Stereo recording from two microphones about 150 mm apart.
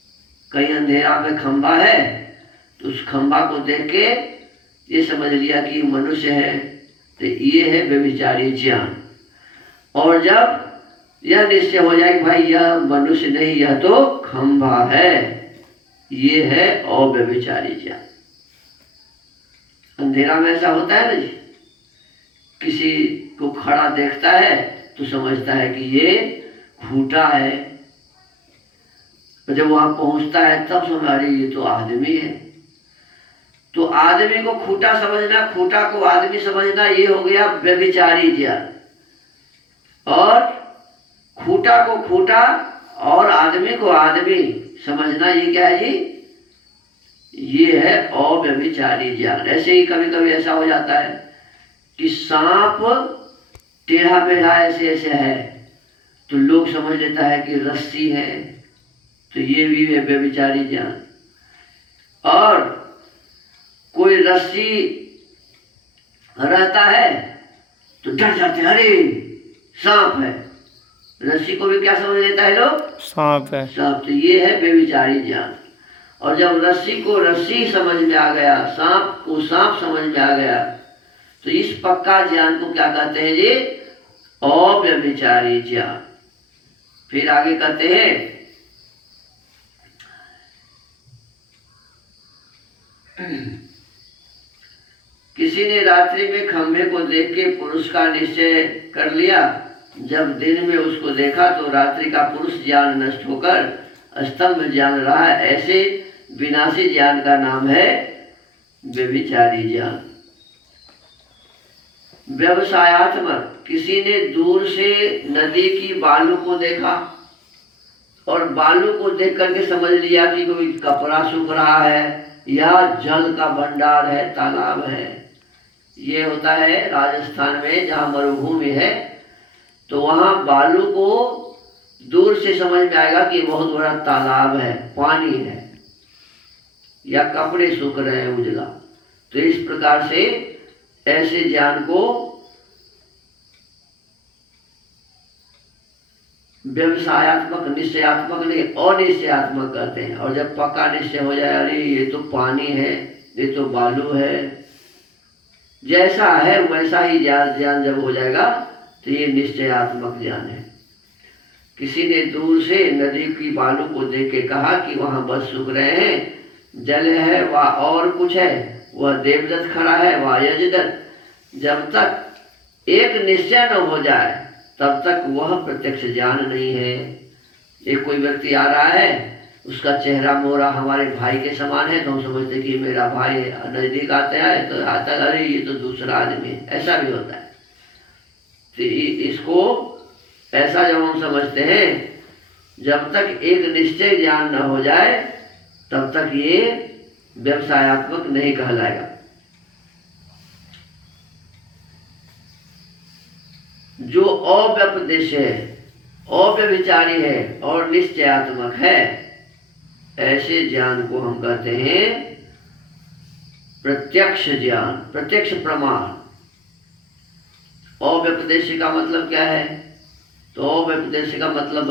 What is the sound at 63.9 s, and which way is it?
A man's voice, 35° right (ahead or behind).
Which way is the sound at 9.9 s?
30° right (ahead or behind).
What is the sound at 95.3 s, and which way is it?
A man's voice, 30° right (ahead or behind).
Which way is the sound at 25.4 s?
35° right (ahead or behind).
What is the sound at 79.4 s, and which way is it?
Speech, 35° right (ahead or behind).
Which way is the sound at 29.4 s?
35° right (ahead or behind).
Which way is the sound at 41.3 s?
30° right (ahead or behind).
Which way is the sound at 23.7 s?
35° right (ahead or behind).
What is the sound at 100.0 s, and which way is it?
A man's voice, 35° right (ahead or behind).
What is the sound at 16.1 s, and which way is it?
A man's voice, 35° right (ahead or behind).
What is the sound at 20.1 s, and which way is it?
A man's voice, 35° right (ahead or behind).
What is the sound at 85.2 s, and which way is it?
Speech, 30° right (ahead or behind).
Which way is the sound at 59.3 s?
35° right (ahead or behind).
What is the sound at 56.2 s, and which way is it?
A man's voice, 35° right (ahead or behind).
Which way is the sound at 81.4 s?
35° right (ahead or behind).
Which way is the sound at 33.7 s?
35° right (ahead or behind).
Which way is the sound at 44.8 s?
30° right (ahead or behind).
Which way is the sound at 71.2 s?
35° right (ahead or behind).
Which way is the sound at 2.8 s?
30° right (ahead or behind).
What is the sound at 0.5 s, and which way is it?
A man's voice, 35° right (ahead or behind).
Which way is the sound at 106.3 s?
35° right (ahead or behind).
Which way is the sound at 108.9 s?
30° right (ahead or behind).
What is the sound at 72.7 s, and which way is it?
Speech, 5° right (ahead or behind).